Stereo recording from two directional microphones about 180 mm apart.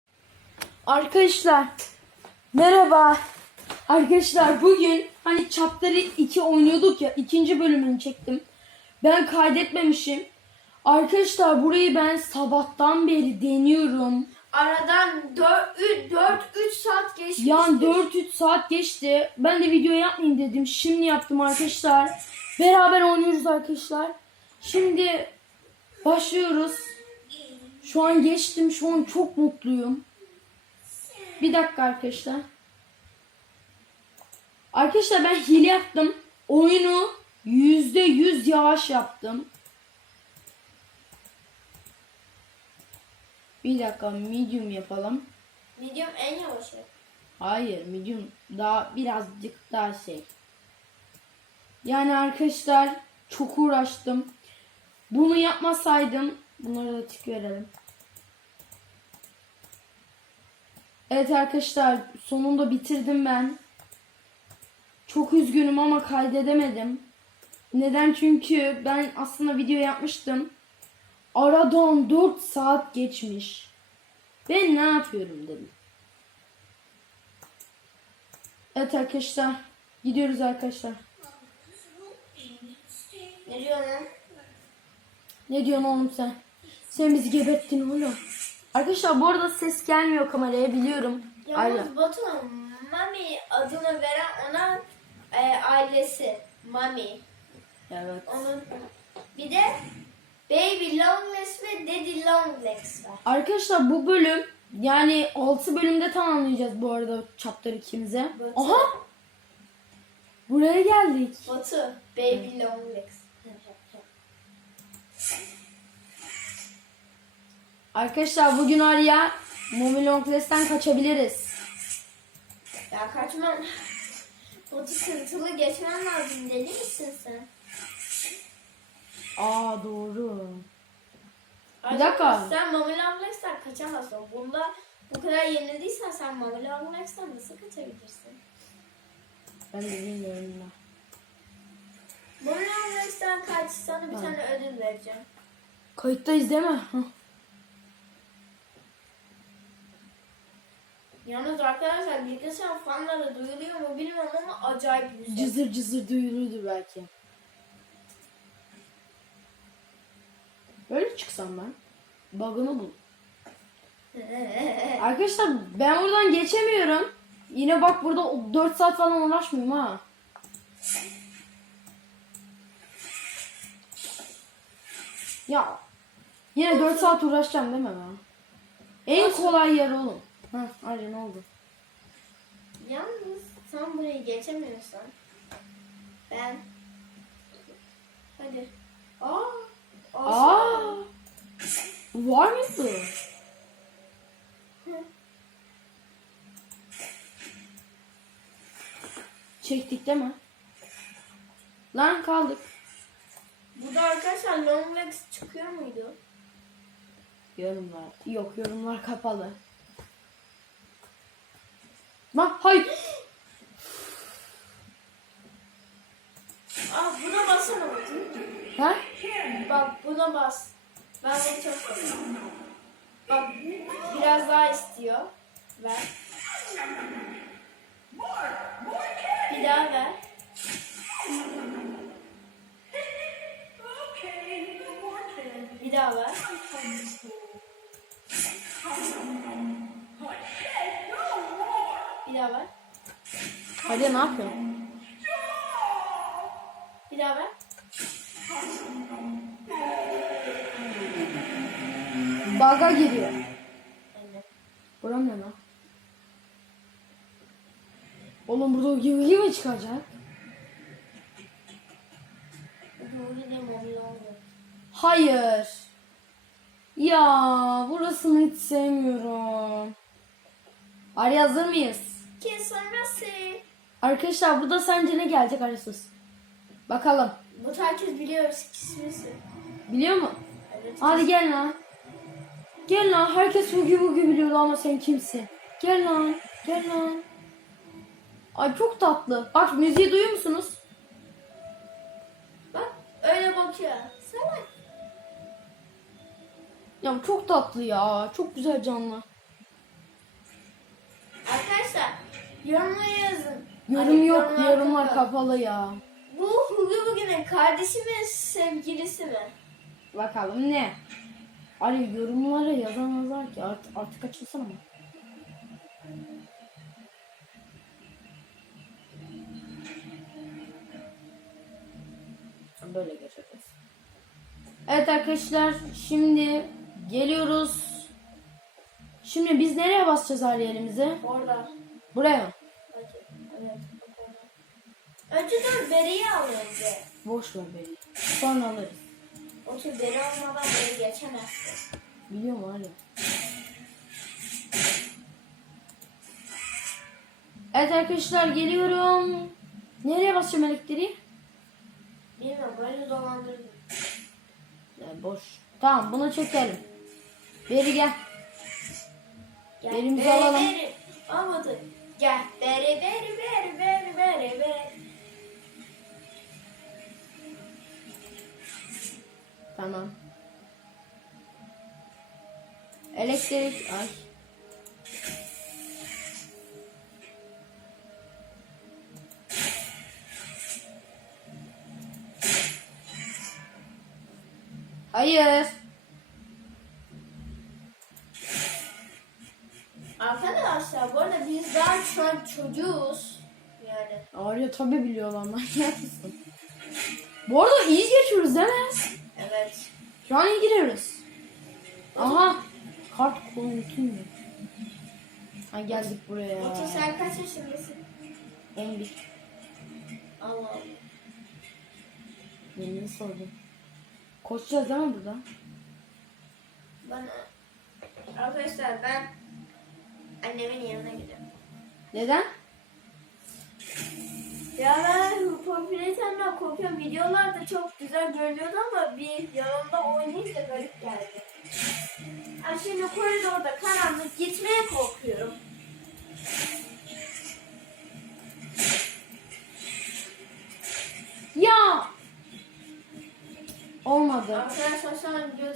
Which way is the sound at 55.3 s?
40° left (ahead or behind).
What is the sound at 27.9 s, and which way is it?
Speech, 30° left (ahead or behind).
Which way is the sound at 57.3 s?
35° left (ahead or behind).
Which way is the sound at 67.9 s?
40° left (ahead or behind).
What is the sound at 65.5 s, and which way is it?
A woman's voice, 40° left (ahead or behind).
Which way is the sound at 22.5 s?
25° left (ahead or behind).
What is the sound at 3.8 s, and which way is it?
Music, 30° left (ahead or behind).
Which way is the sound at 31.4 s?
35° left (ahead or behind).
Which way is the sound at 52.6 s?
40° left (ahead or behind).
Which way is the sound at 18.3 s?
35° left (ahead or behind).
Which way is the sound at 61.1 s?
40° left (ahead or behind).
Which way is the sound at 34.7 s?
40° left (ahead or behind).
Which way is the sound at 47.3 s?
40° left (ahead or behind).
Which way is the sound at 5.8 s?
30° left (ahead or behind).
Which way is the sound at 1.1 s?
25° left (ahead or behind).